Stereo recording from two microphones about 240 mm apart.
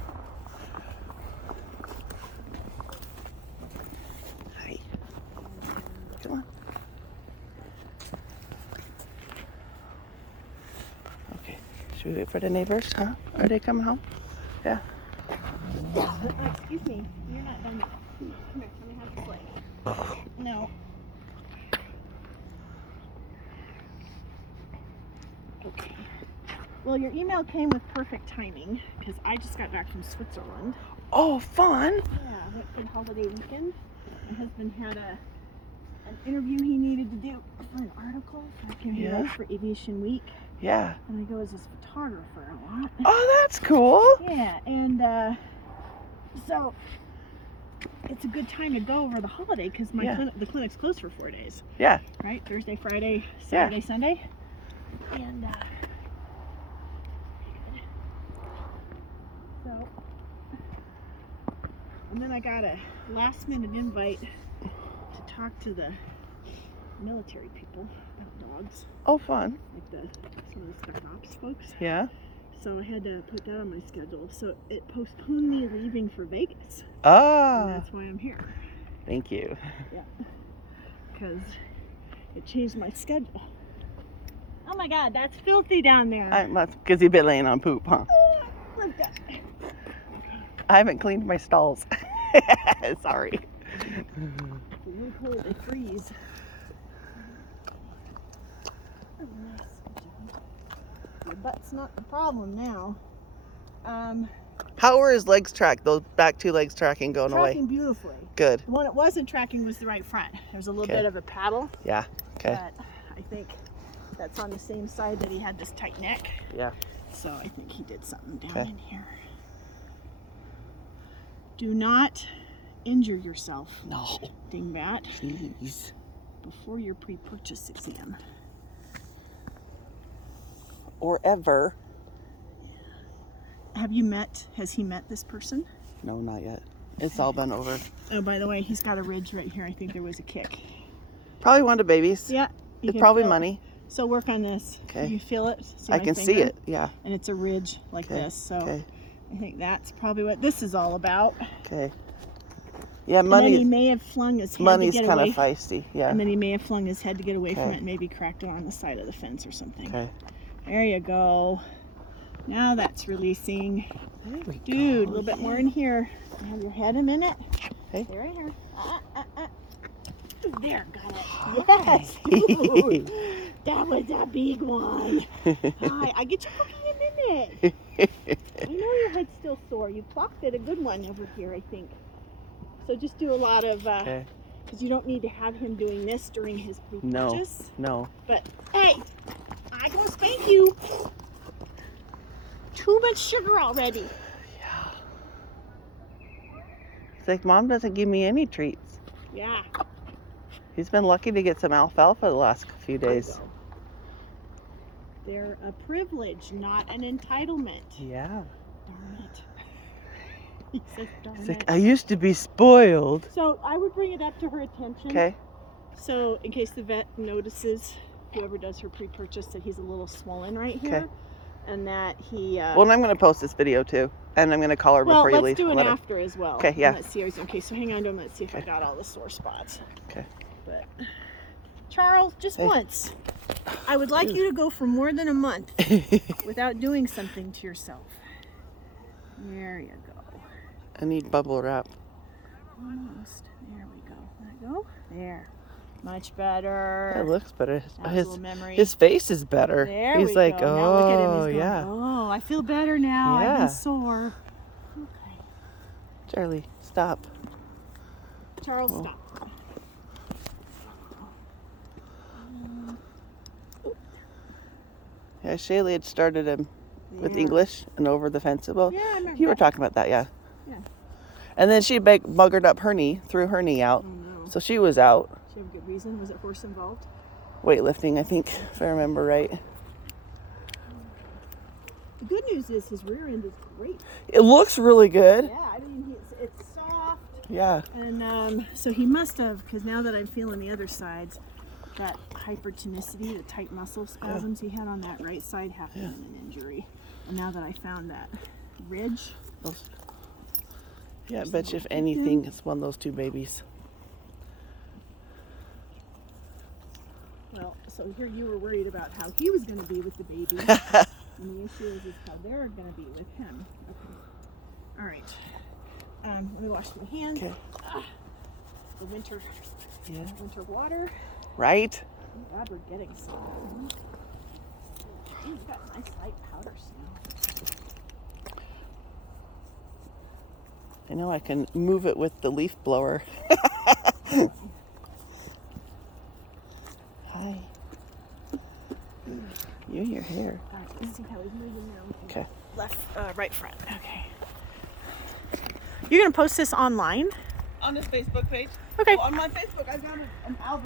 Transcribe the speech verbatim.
Hi. Come on. Okay. Should we wait for the neighbors, huh? Are they coming home? Yeah. Oh, excuse me. You're not done yet. Come here. Let me have the plate. No. Okay. Well, your email came with perfect timing because I just got back from Switzerland. Oh, fun! Yeah, went for the holiday weekend. My husband had a an interview he needed to do for an article. So I came here yeah. for Aviation Week. Yeah. And I go as his photographer a lot. Oh, that's cool. Yeah, and uh, so it's a good time to go over the holiday because my yeah. clinic, the clinic's closed for four days. Yeah. Right? Thursday, Friday, Saturday, yeah. Sunday. And uh, so, and then I got a last minute invite to talk to the military people about dogs. Oh, fun. Like the, some of the spec ops folks. Yeah. So I had to put that on my schedule. So it postponed me leaving for Vegas. Ah. And that's why I'm here. Thank you. Yeah. Because it changed my schedule. Oh my God, that's filthy down there. I must, because you've been laying on poop, huh? Look at that. I haven't cleaned my stalls. Sorry. It's really cold, they freeze. Oh, nice. Your butt's not the problem now. Um, How are his legs tracked? Those back two legs tracking going tracking away? Tracking beautifully. Good. The one it wasn't tracking was the right front. There's a little okay. bit of a paddle. Yeah. Okay. But I think that's on the same side that he had this tight neck. Yeah. So I think he did something down okay. in here. Do not injure yourself. No. Dingbat. Please. Before your pre-purchase exam. Or ever. Have you met, has he met this person? No, not yet. It's all been over. Oh, by the way, he's got a ridge right here. I think there was a kick. Probably one of the babies. Yeah. It's probably money. It. So work on this. Okay. Can you feel it? See I can finger? see it, yeah. And it's a ridge like okay. this. So okay. I think that's probably what this is all about. Okay. Yeah, money. And then he may have flung his head money's to get away. Money's kind of feisty, yeah. And then he may have flung his head to get away okay. from it and maybe cracked it on the side of the fence or something. Okay. There you go. Now that's releasing. There we Dude, go. a little bit yeah. more in here. You have your head a minute. Okay. Stay right here. Uh, uh, uh. There, got it. Yes. Dude, that was a big one. Hi, I get you cooking in a minute. I know your head's still sore. You plucked it a good one over here, I think. So just do a lot of, uh, okay. Because you don't need to have him doing this during his poop no, purchase. No, no. But, hey, I gonna spank you. Too much sugar already. Yeah. It's like Mom doesn't give me any treats. Yeah. He's been lucky to get some alfalfa the last few days. They're a privilege, not an entitlement. Yeah. Darn it. He says, darn it's like, it. I used to be spoiled. So I would bring it up to her attention. Okay. So in case the vet notices, whoever does her pre-purchase, that he's a little swollen right here. Okay. And that he... Uh, well, and I'm going to post this video too. And I'm going to call her well, before you leave. Well, let's do an after her. As well. Okay, yeah. Let's see. Okay, so hang on to him. Let's see if okay. I got all the sore spots. Okay. But Charles, just hey. once. I would like you to go for more than a month without doing something to yourself. There you go. I need bubble wrap. Almost. There we go. Let it go. There. Much better. That looks better. His, his face is better. There He's we like, go. oh, now look at him. He's going, yeah. Oh, I feel better now. Yeah. I've been sore. Okay. Charlie, stop. Charles, oh. stop. Yeah, Shaylee had started him yeah. with English and over the fence. Well, yeah, I remember you were that. talking about that, yeah. Yeah. And then she beg- buggered up her knee, threw her knee out. Oh, no. So she was out. Did she have a good reason? Was it horse involved? Weightlifting, I think, if I remember right. The good news is his rear end is great. It looks really good. Yeah, I mean, it's, it's soft. Yeah. And um, so he must have, because now that I'm feeling the other sides, that hypertonicity, the tight muscle spasms yeah. he had on that right side have yeah. been an injury. And now that I found that ridge. Oh. Yeah, I bet you if anything, it's one of those two babies. Well, so here you were worried about how he was going to be with the baby. And the issue is, is how they're going to be with him. Okay. All right. Um, let me wash my hands. Okay. Ah, the winter, yeah. winter water. Right? I'm glad we're getting some. We've got nice light powder snow. I know I can move it with the leaf blower. Hi. You and your hair. All right, let's see how he's moving now. Okay. Left, uh, right front. Okay. You're going to post this online? On this Facebook page. Okay. Well, on my Facebook, I've got an album.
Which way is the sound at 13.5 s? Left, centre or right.
Left.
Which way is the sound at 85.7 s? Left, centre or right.
Left.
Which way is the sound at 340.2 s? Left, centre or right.
Centre.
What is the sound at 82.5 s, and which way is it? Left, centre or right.
Speech, left.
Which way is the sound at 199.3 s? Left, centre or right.
Left.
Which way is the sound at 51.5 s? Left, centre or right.
Left.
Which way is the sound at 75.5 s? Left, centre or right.
Left.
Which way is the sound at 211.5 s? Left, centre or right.
Left.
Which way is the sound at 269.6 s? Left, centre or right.
Centre.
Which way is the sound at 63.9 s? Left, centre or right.
Left.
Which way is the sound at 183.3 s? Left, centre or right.
Left.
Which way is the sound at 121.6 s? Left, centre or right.
Left.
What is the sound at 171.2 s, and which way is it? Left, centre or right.
Speech, centre.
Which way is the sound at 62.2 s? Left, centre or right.
Left.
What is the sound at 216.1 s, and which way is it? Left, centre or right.
Speech, left.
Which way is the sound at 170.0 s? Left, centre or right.
Left.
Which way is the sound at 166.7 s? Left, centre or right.
Centre.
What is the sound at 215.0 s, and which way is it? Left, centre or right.
Speech, left.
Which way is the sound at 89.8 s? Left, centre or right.
Left.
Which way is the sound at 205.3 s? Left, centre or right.
Left.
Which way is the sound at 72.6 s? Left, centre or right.
Left.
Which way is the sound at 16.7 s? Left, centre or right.
Left.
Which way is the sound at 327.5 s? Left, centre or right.
Centre.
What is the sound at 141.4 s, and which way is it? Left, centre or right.
A man's voice, left.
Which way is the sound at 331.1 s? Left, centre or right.
Left.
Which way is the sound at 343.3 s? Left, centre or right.
Centre.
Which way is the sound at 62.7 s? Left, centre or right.
Left.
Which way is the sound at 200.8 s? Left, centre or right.
Left.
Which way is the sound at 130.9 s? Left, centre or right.
Left.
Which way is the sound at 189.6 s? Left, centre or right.
Left.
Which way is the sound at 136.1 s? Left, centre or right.
Left.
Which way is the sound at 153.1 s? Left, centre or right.
Left.